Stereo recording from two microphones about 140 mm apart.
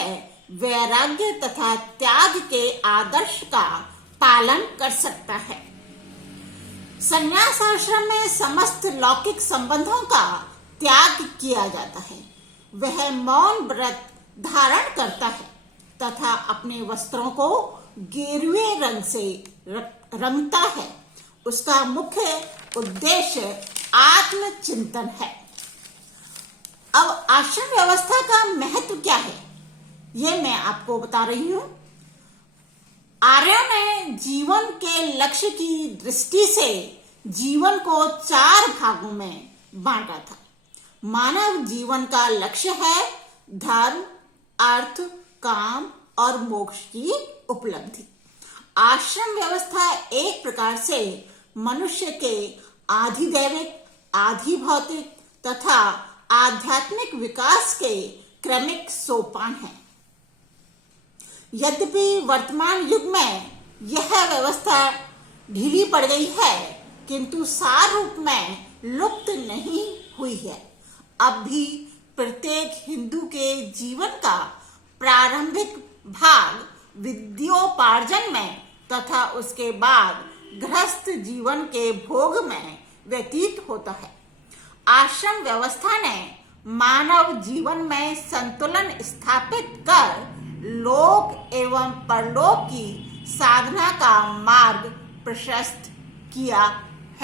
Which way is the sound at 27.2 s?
20° right (ahead or behind).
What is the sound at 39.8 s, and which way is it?
Speech, 20° right (ahead or behind).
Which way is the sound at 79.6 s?
35° right (ahead or behind).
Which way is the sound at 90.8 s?
25° right (ahead or behind).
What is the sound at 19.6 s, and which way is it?
A woman's voice, 20° right (ahead or behind).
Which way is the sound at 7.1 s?
20° right (ahead or behind).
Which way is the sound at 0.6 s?
25° right (ahead or behind).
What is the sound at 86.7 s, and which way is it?
A woman's voice, 25° right (ahead or behind).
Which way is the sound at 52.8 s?
25° right (ahead or behind).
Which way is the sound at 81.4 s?
20° right (ahead or behind).